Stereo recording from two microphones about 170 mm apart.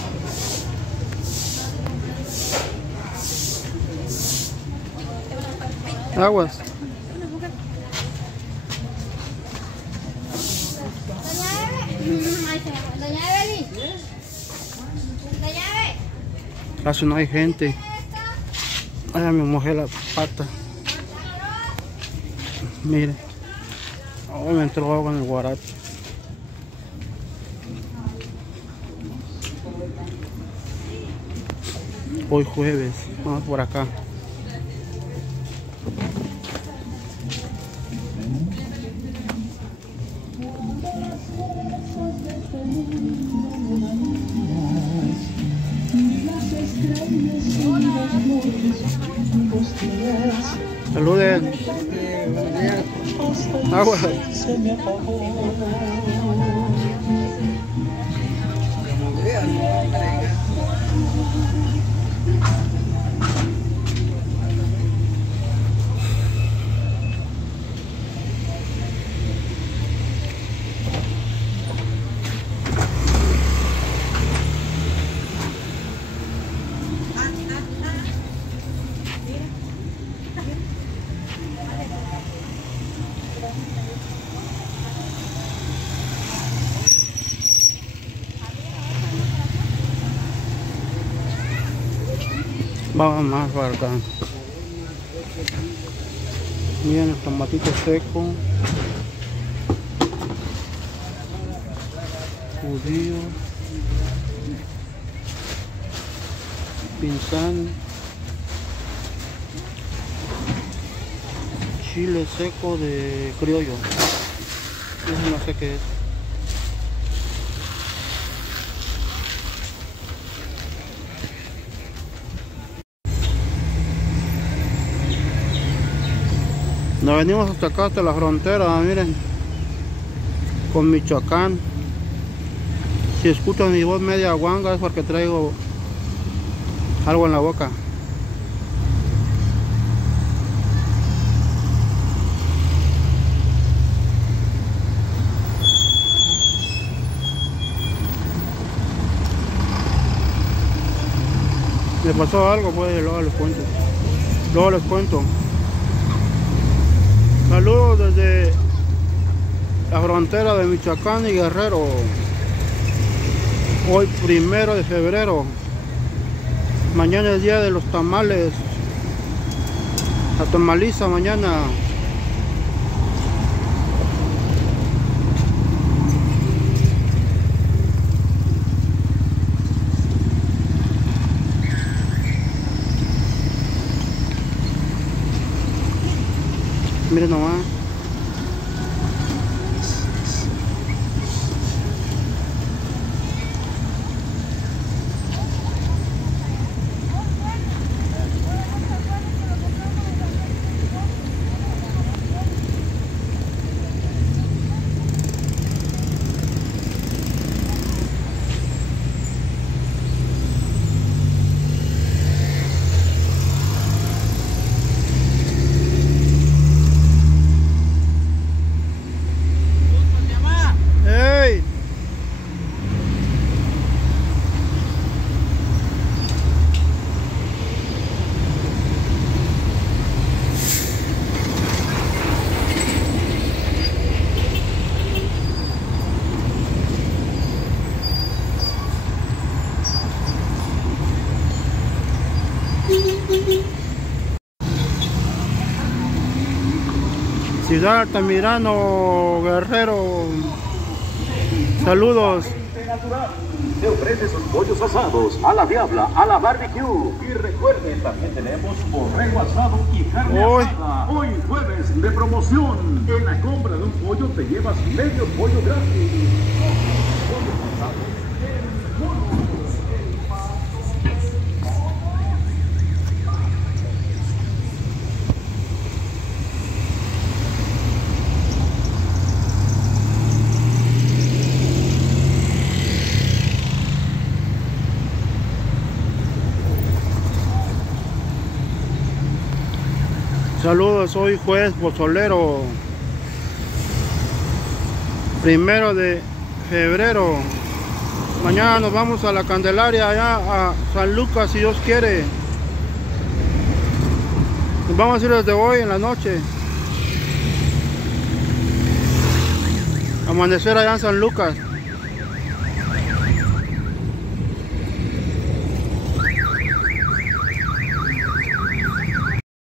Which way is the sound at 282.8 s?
55° right (ahead or behind).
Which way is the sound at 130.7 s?
5° right (ahead or behind).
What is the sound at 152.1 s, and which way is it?
Speech, centre (ahead or behind).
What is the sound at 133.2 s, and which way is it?
Speech, 5° right (ahead or behind).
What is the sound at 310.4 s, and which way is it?
Speech, 5° right (ahead or behind).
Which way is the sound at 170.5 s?
5° right (ahead or behind).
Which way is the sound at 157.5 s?
Centre (ahead or behind).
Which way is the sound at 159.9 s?
Centre (ahead or behind).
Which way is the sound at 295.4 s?
Centre (ahead or behind).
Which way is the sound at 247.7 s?
10° right (ahead or behind).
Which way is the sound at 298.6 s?
Centre (ahead or behind).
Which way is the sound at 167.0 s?
Centre (ahead or behind).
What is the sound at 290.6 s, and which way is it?
Speech, 5° right (ahead or behind).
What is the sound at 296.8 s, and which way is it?
Speech, centre (ahead or behind).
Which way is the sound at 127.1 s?
5° right (ahead or behind).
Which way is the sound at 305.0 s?
5° right (ahead or behind).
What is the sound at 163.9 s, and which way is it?
Speech, centre (ahead or behind).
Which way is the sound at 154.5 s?
Centre (ahead or behind).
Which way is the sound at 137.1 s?
Centre (ahead or behind).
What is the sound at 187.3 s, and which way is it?
Speech, 5° left (ahead or behind).